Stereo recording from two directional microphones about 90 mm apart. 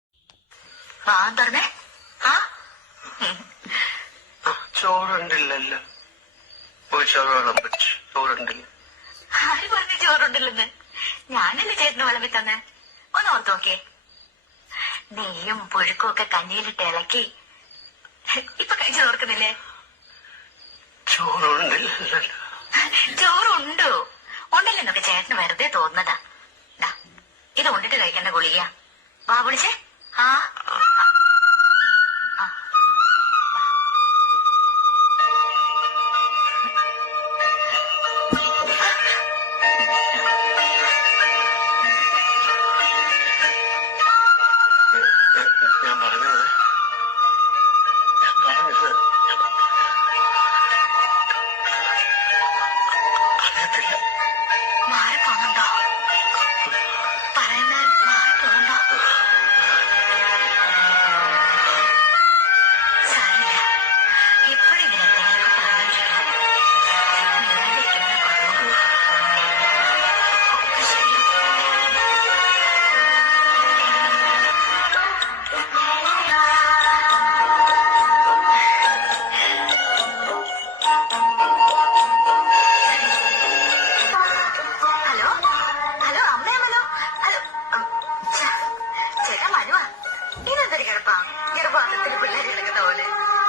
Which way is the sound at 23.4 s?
25° left (ahead or behind).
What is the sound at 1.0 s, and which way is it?
Speech, 25° left (ahead or behind).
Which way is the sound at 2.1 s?
35° left (ahead or behind).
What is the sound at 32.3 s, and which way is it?
Music, 25° left (ahead or behind).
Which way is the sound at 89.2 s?
30° left (ahead or behind).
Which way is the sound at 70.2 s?
25° left (ahead or behind).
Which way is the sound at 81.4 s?
25° left (ahead or behind).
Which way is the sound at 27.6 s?
25° left (ahead or behind).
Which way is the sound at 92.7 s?
30° left (ahead or behind).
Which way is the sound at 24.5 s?
25° left (ahead or behind).